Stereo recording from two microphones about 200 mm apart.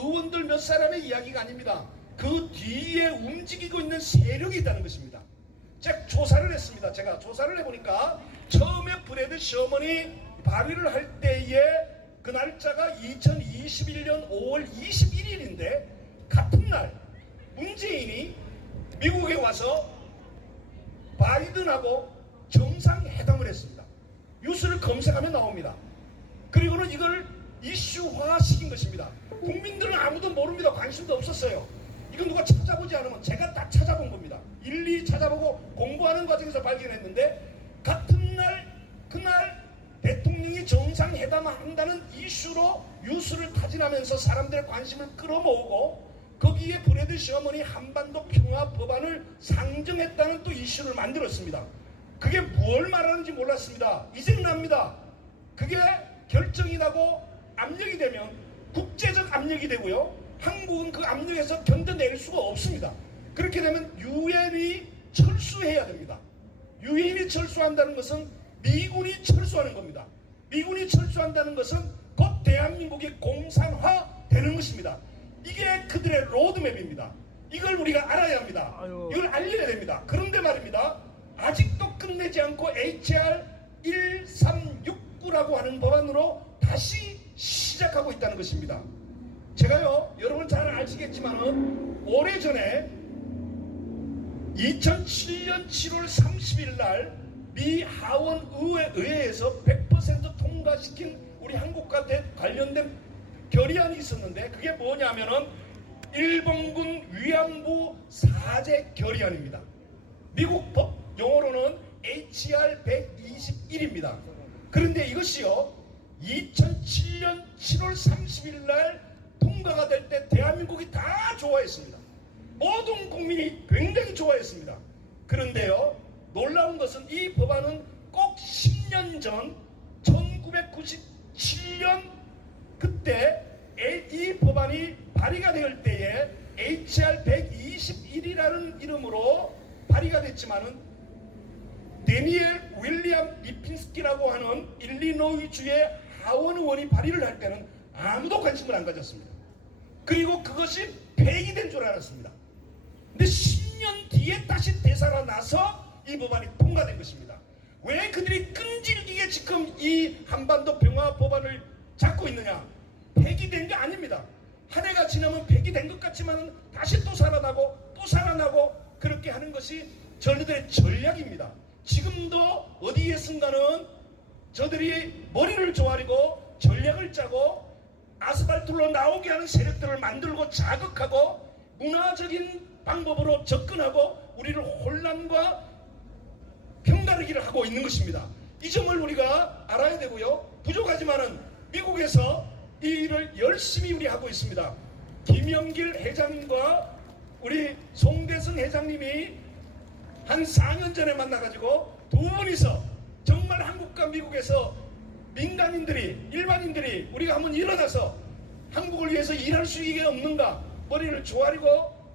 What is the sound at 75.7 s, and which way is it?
Speech, 45° left (ahead or behind).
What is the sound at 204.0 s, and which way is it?
A woman's voice, 50° left (ahead or behind).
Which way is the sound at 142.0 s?
50° left (ahead or behind).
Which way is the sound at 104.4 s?
55° left (ahead or behind).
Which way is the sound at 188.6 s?
50° left (ahead or behind).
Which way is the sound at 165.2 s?
50° left (ahead or behind).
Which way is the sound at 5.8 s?
50° left (ahead or behind).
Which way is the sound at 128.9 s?
50° left (ahead or behind).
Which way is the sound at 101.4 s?
45° left (ahead or behind).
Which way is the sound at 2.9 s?
55° left (ahead or behind).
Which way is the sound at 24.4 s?
45° left (ahead or behind).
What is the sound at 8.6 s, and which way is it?
Speech, 65° left (ahead or behind).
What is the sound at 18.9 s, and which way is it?
Speech, 45° left (ahead or behind).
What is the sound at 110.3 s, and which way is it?
A man's voice, 45° left (ahead or behind).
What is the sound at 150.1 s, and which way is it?
Speech, 50° left (ahead or behind).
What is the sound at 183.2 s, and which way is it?
A man's voice, 50° left (ahead or behind).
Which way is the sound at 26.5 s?
45° left (ahead or behind).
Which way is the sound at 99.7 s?
50° left (ahead or behind).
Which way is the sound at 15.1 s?
45° left (ahead or behind).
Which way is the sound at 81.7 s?
45° left (ahead or behind).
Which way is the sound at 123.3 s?
50° left (ahead or behind).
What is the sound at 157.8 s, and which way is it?
Speech, 50° left (ahead or behind).